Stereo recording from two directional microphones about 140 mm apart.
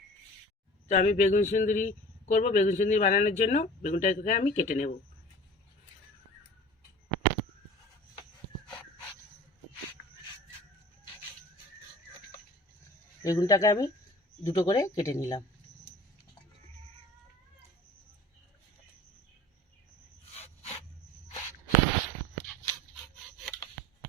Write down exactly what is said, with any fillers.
তো আমি বেগুন সুন্দরী করব। বেগুন সুন্দরী বানানোর জন্য বেগুনটাকে আমি কেটে নেব। বেগুনটাকে আমি দুটো করে কেটে নিলাম।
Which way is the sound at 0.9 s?
60° left (ahead or behind).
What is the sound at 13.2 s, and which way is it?
Speech, 25° left (ahead or behind).